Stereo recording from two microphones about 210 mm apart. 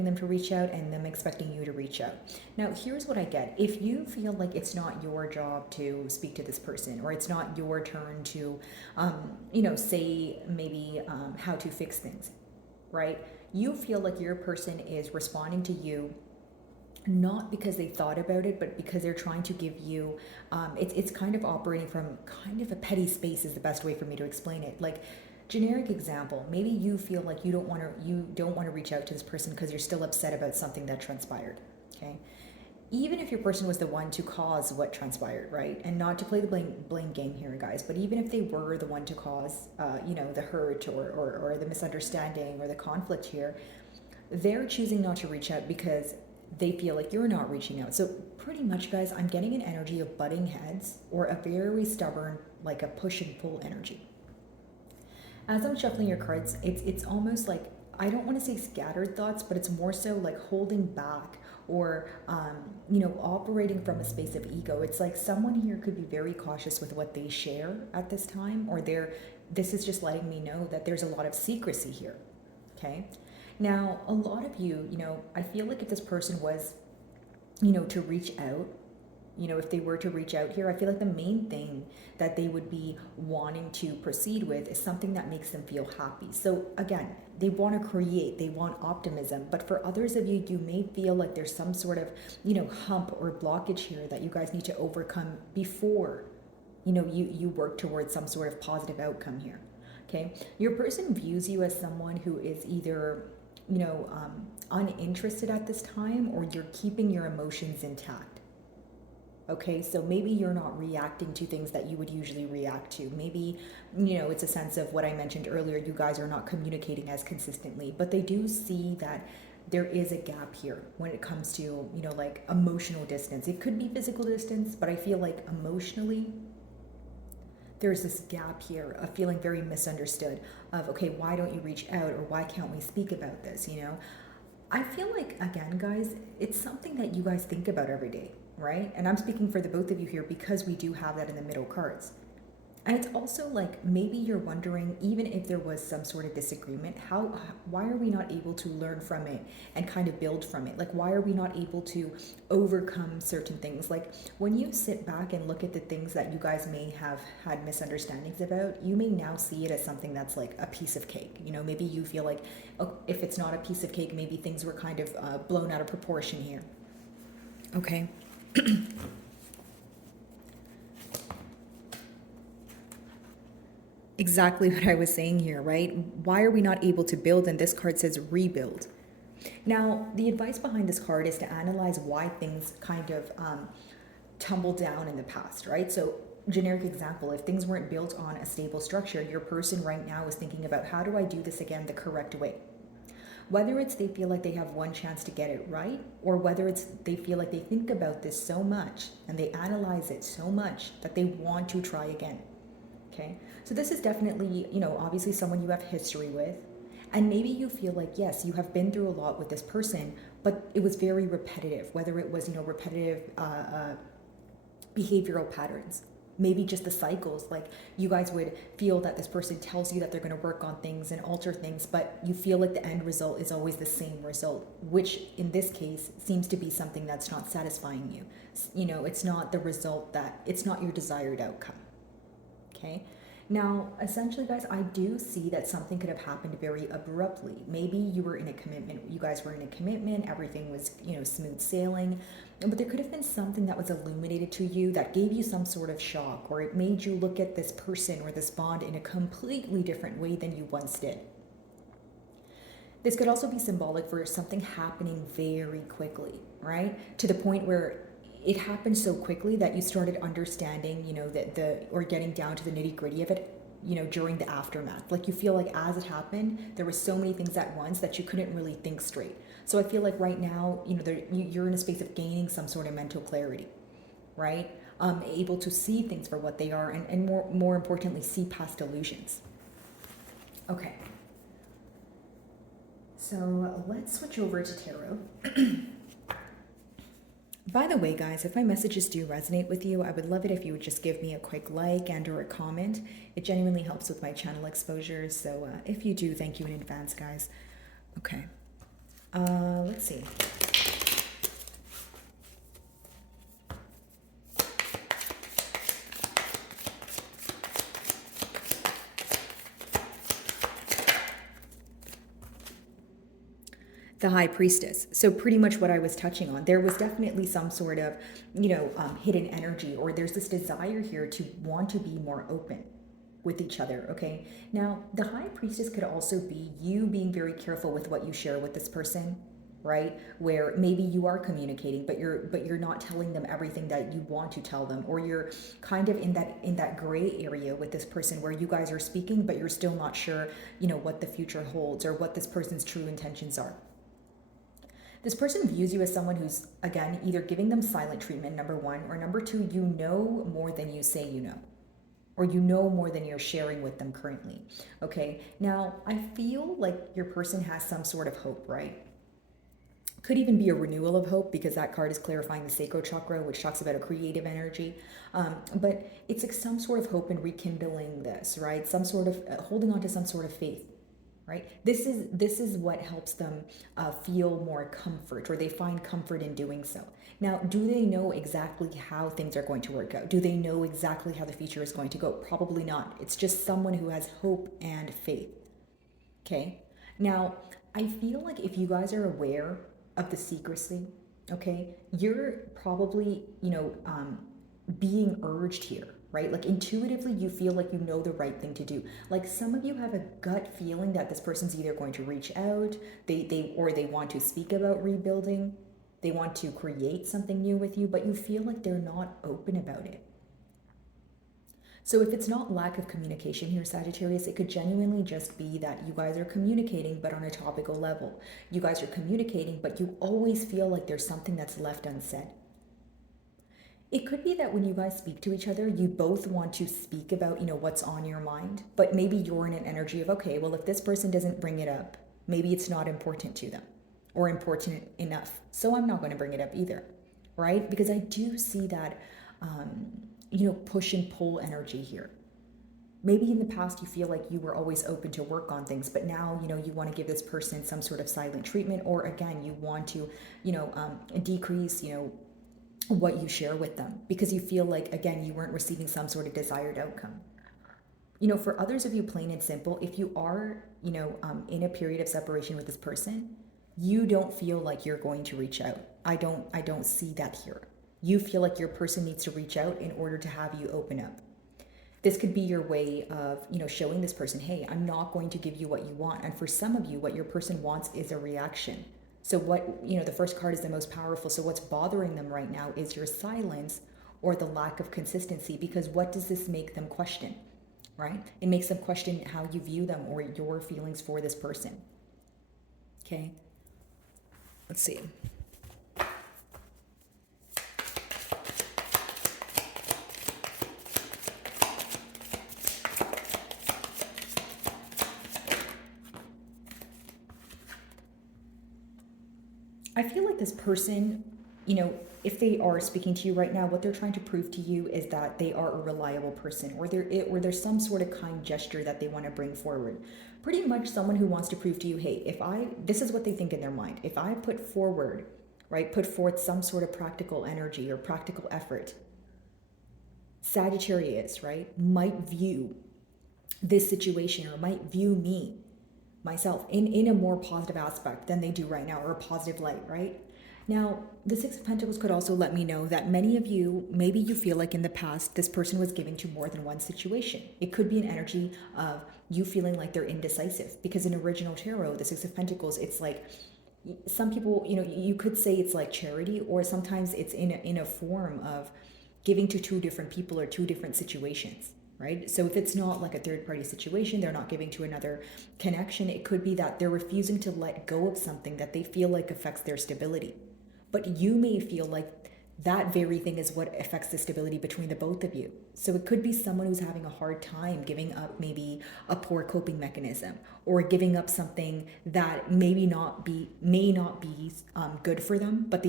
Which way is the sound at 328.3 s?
55° right (ahead or behind).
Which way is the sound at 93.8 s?
55° right (ahead or behind).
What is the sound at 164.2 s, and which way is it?
Speech, 55° right (ahead or behind).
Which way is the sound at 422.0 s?
55° right (ahead or behind).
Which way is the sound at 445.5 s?
55° right (ahead or behind).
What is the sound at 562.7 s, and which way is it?
Speech, 55° right (ahead or behind).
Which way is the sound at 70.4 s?
55° right (ahead or behind).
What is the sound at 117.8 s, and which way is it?
A woman's voice, 55° right (ahead or behind).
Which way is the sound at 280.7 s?
65° right (ahead or behind).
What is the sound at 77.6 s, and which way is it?
Speech, 55° right (ahead or behind).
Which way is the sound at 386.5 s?
55° right (ahead or behind).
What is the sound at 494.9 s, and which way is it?
Speech, 50° right (ahead or behind).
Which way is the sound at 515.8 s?
55° right (ahead or behind).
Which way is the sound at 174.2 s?
50° right (ahead or behind).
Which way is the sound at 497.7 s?
35° right (ahead or behind).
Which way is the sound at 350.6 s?
55° right (ahead or behind).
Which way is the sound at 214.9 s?
55° right (ahead or behind).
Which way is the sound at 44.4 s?
55° right (ahead or behind).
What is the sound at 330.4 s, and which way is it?
A woman's voice, 55° right (ahead or behind).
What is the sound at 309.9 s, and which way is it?
Chopping, 35° right (ahead or behind).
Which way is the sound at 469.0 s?
55° right (ahead or behind).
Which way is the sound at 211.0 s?
50° right (ahead or behind).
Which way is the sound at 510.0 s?
55° right (ahead or behind).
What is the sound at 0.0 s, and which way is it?
Speech, 60° right (ahead or behind).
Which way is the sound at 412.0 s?
55° right (ahead or behind).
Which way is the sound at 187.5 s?
55° right (ahead or behind).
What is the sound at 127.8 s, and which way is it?
A woman's voice, 55° right (ahead or behind).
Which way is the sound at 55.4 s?
55° right (ahead or behind).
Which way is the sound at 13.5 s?
55° right (ahead or behind).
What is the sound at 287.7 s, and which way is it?
A woman's voice, 60° right (ahead or behind).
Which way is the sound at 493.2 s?
60° right (ahead or behind).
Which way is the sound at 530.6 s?
55° right (ahead or behind).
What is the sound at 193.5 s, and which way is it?
Speech, 55° right (ahead or behind).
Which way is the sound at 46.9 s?
55° right (ahead or behind).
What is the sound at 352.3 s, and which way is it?
Speech, 55° right (ahead or behind).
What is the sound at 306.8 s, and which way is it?
Shuffling cards, 35° right (ahead or behind).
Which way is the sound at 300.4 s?
30° right (ahead or behind).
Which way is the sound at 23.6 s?
55° right (ahead or behind).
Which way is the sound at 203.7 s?
55° right (ahead or behind).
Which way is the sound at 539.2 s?
55° right (ahead or behind).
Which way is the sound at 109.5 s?
55° right (ahead or behind).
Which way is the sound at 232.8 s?
55° right (ahead or behind).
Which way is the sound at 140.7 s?
60° right (ahead or behind).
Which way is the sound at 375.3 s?
55° right (ahead or behind).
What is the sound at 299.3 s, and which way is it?
A woman's voice, 60° right (ahead or behind).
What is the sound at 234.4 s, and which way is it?
A woman's voice, 55° right (ahead or behind).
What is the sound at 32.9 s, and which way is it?
Speech, 55° right (ahead or behind).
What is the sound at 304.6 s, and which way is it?
Chopping, 35° right (ahead or behind).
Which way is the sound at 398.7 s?
55° right (ahead or behind).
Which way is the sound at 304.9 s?
30° right (ahead or behind).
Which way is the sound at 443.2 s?
55° right (ahead or behind).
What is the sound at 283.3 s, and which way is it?
A woman's voice, 60° right (ahead or behind).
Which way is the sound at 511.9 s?
60° right (ahead or behind).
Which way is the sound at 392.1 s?
55° right (ahead or behind).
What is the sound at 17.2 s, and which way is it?
Speech, 55° right (ahead or behind).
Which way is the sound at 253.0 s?
55° right (ahead or behind).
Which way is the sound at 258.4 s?
55° right (ahead or behind).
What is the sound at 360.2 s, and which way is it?
A man's voice, 60° right (ahead or behind).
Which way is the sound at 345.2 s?
55° right (ahead or behind).